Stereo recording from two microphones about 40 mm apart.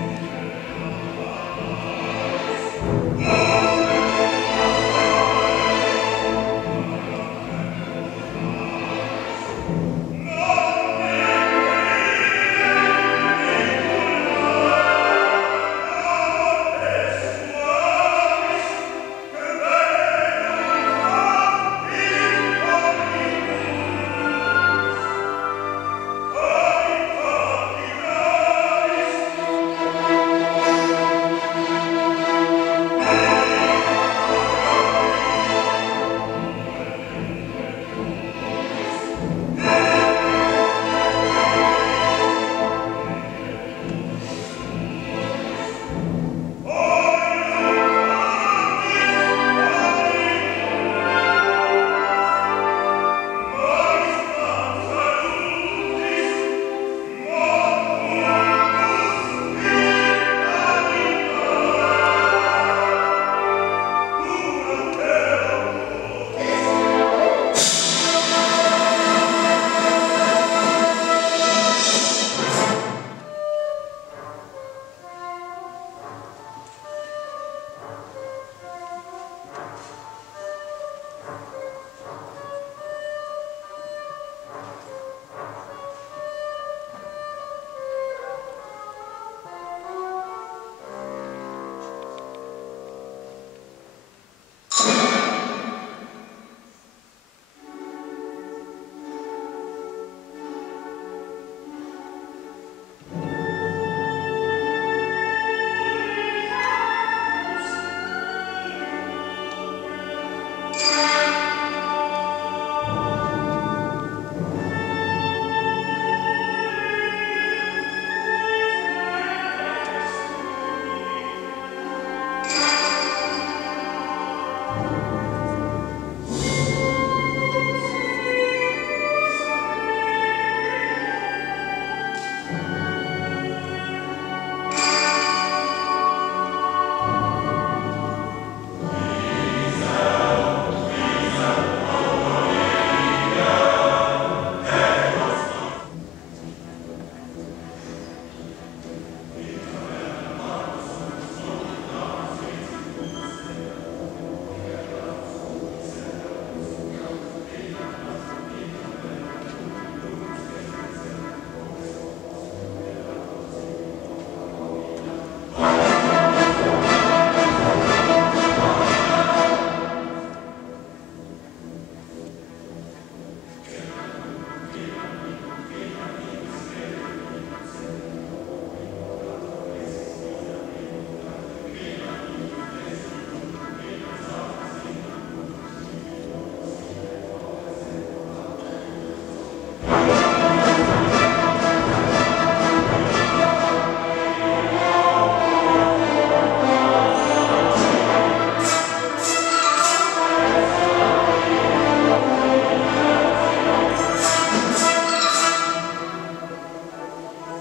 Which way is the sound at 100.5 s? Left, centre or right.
Centre.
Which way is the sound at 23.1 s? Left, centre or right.
Centre.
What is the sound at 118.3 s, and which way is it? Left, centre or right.
Music, centre.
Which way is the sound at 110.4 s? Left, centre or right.
Centre.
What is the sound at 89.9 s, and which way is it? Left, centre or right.
Music, centre.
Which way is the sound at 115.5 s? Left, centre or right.
Centre.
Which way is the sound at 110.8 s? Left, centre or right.
Centre.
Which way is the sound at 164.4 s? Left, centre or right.
Centre.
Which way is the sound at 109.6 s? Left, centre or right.
Centre.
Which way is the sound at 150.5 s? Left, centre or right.
Centre.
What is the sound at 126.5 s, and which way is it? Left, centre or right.
Music, centre.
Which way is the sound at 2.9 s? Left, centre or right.
Centre.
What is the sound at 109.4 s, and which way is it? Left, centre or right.
Music, centre.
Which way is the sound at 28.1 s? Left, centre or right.
Centre.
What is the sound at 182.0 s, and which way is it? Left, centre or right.
Music, centre.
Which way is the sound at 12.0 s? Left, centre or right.
Centre.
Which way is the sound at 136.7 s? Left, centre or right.
Centre.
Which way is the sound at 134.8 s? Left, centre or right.
Centre.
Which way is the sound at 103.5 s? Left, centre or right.
Centre.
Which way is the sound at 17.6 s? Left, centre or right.
Centre.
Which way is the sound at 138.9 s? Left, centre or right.
Centre.